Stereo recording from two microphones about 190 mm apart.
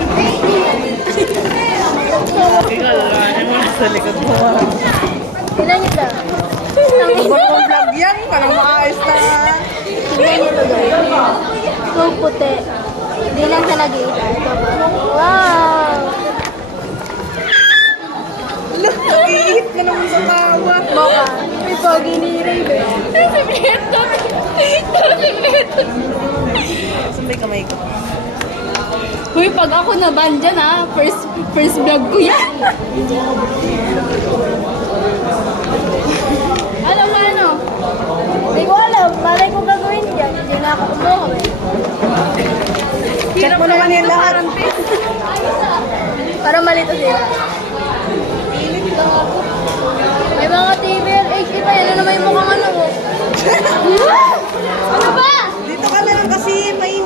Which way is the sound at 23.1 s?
35° left (ahead or behind).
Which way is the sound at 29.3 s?
35° left (ahead or behind).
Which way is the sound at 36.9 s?
40° left (ahead or behind).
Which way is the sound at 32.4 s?
15° left (ahead or behind).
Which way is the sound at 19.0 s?
40° left (ahead or behind).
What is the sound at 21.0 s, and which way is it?
Chatter, 30° left (ahead or behind).